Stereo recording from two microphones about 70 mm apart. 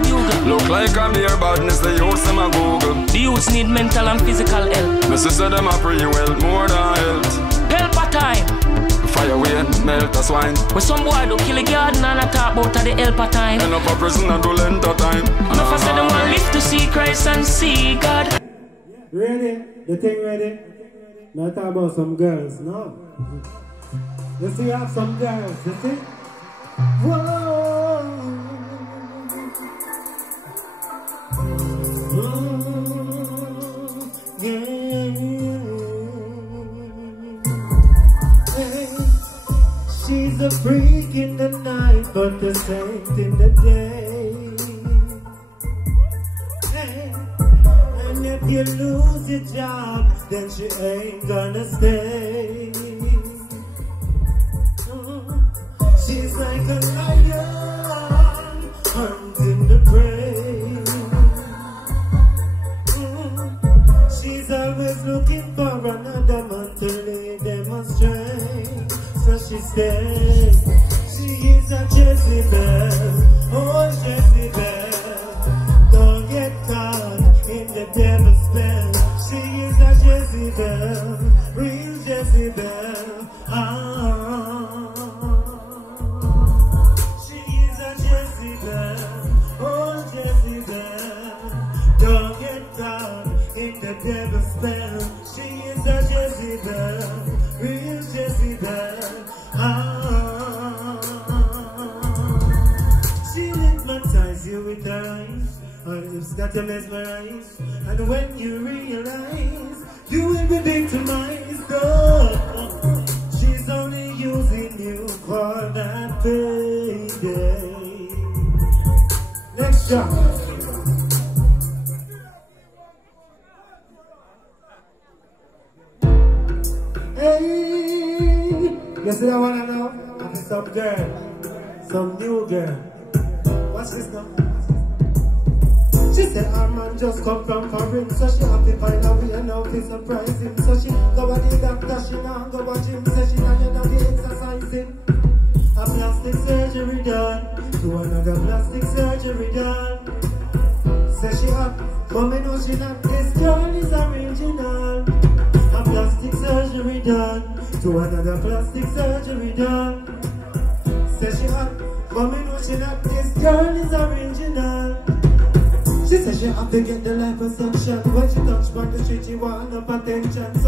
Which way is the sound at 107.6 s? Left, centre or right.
Right.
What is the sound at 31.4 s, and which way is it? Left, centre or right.
Music, right.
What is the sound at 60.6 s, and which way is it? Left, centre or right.
Music, left.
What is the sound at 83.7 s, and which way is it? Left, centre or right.
Music, right.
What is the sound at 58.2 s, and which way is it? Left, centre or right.
Music, right.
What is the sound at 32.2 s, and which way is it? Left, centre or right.
Music, left.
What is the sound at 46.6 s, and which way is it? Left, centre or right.
Music, left.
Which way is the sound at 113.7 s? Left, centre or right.
Left.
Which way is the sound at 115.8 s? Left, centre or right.
Right.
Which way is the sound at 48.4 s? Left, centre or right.
Left.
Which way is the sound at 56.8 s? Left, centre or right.
Left.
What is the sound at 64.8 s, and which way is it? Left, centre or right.
Music, left.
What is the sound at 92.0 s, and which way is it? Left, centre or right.
Music, right.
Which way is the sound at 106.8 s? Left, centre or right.
Left.